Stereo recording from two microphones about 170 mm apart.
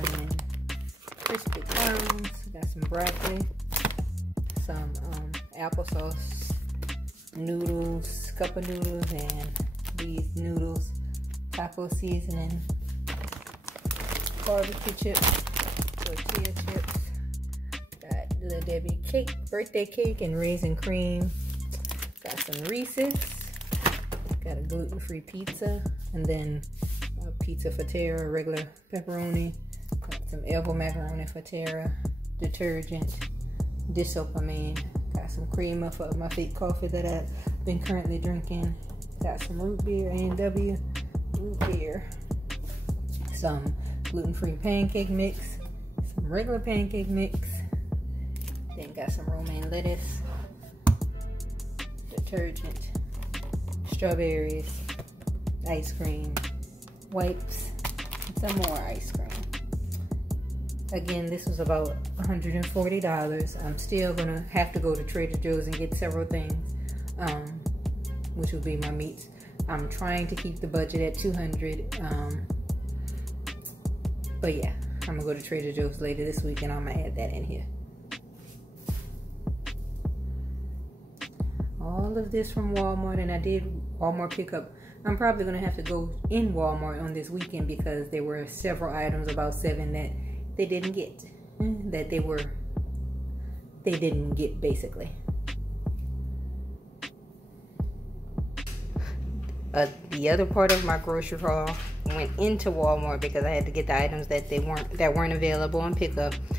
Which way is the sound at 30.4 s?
15° right (ahead or behind).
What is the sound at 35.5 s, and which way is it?
Speech, 20° right (ahead or behind).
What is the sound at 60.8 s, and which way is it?
A woman's voice, centre (ahead or behind).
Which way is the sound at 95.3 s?
Centre (ahead or behind).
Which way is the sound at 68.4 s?
10° right (ahead or behind).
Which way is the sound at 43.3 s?
10° right (ahead or behind).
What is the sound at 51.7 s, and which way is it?
Music, centre (ahead or behind).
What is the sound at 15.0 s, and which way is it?
Crumpling, 5° right (ahead or behind).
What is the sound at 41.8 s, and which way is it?
Speech, 15° right (ahead or behind).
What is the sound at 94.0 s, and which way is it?
Speech, 10° right (ahead or behind).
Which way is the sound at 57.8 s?
Centre (ahead or behind).